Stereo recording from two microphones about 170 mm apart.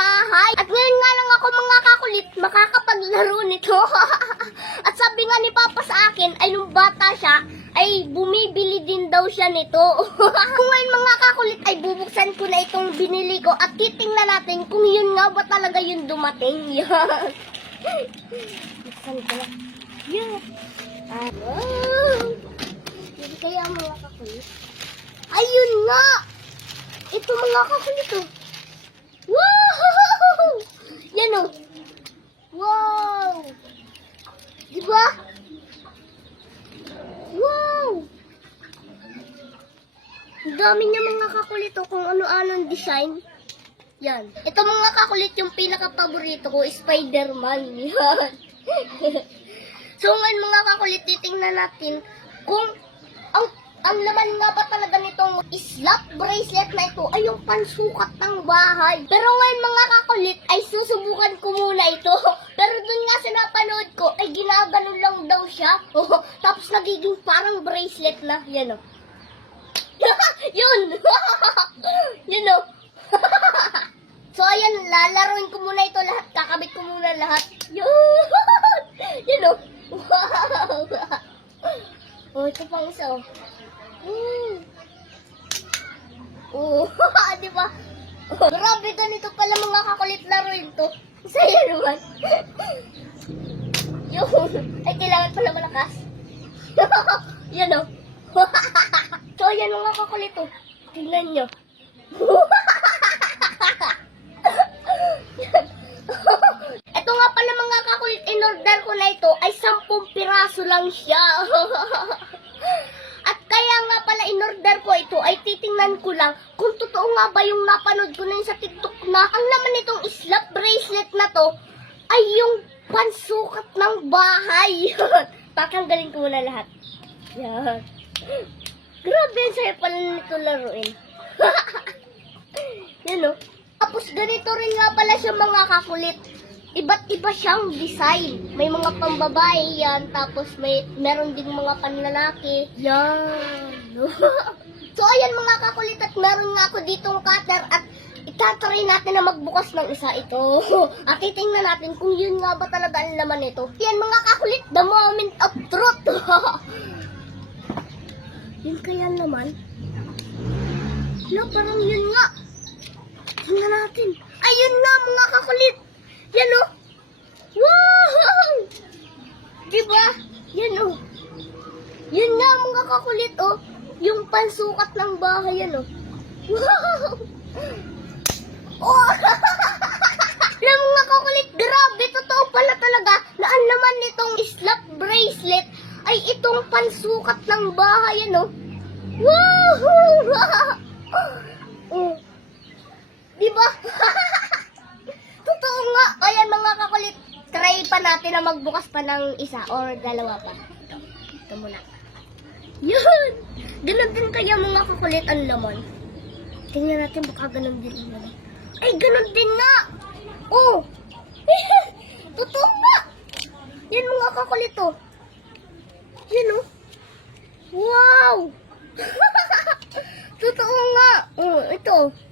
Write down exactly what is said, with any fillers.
bahay. At ngayon nga lang ako mga kakulit makakapaglaro nito. At sabi nga ni Papa sa akin ay nung bata siya ay bumibili din daw siya nito. Kung ngayon mga kakulit ay bubuksan ko na itong binili ko at titingnan natin kung yun nga ba talaga yung dumating. Yan. Buksan ko na. Yan. Ah, wow. Hindi kaya mga kakulit. Ayun nga. Ito mga kakulit oh. Wow! Yan oh. Wow! Diba? Wow! Ang dami niya mga kakulit oh, kung ano-anong design. Yan. Ito mga kakulit yung pinaka-paborito ko, Spider-Man. Yan. So ngayon mga kakulit, titingnan natin kung ang ang laman nga ba talaga nitong slap bracelet na ito ay yung pansukat ng bahay. Pero ngayon mga kakulit ay susubukan ko muna ito. Pero dun nga sa napanood ko ay ginaganon lang daw siya. Oh, tapos nagiging parang bracelet na. Yan o. Yun. Yan o. So ayan, lalaroin ko muna ito lahat. Kakabit ko muna lahat. Yun. Yan o. Wow. Oh, ito pang isa o. Mm. Oh, di ba? Oh, grabe ganito pala mga kakulit laruin to. Saya naman. Yun. Ay, kailangan pala malakas. Yan o. So, yan mga kakulit to. Tingnan nyo. Ito nga pala mga kakulit, in-order ko na ito ay sampung piraso lang siya. At kaya nga pala in-order ko ito ay titingnan ko lang kung totoo nga ba yung napanood ko na sa TikTok na ang laman nitong slap bracelet na to ay yung pansukat ng bahay. Tatanggalin ko muna lahat. Yan. Grabe yan sa'yo pala nito laruin. Yan o. Tapos ganito rin nga pala siya mga kakulit. Iba't iba siyang design. May mga pambabae yan, tapos may meron ding mga panlalaki. Yan. So ayan mga kakulit, at meron nga ako ditong cutter at itatry natin na magbukas ng isa ito. At titingnan natin kung yun nga ba talaga ang laman nito. Yan mga kakulit, the moment of truth. Yun kaya naman. No, parang yun nga. Tingnan natin. Ayun nga mga kakulit. Yan o. Wow! Diba? Yan o. Yun nga mga kakulit o. Yung pansukat ng bahay yan o. Wow! Oh! Alam mga kakulit, grabe. Totoo pala talaga na ang laman nitong slap bracelet ay itong pansukat ng bahay yan o. Wow! Oh. Diba? Totoo nga. Ayan mga kakulit, try pa natin na magbukas pa ng isa or dalawa pa. Ito, ito muna. Yun! Ganun din kaya mga kakulit ang laman. Tingnan natin baka ganun din ang laman. Ay, ganun din nga! Oh! Totoo nga! Yan mga kakulit oh. Yan oh. Wow! Totoo nga! Oh, ito.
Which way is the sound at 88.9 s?
20° left (ahead or behind).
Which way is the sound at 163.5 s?
90° left.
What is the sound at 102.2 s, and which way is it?
Giggle, 25° left (ahead or behind).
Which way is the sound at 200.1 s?
25° left (ahead or behind).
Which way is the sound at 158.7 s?
90° left.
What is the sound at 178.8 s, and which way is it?
Giggle, 20° left (ahead or behind).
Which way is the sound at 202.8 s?
90° left.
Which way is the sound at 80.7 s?
30° left (ahead or behind).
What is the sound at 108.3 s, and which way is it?
A child's voice, 25° left (ahead or behind).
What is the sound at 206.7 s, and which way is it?
Speech, 90° left.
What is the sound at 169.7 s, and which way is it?
A child's voice, 55° left (ahead or behind).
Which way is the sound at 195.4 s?
30° left (ahead or behind).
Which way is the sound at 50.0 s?
90° left.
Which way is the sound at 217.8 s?
65° left (ahead or behind).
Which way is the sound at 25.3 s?
20° left (ahead or behind).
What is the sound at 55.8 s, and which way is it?
A child's voice, 25° left (ahead or behind).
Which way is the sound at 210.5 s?
40° left (ahead or behind).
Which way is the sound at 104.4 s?
20° left (ahead or behind).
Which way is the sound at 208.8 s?
80° left.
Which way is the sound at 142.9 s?
90° left.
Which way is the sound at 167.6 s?
70° left (ahead or behind).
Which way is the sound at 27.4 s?
Centre (ahead or behind).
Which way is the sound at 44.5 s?
90° left.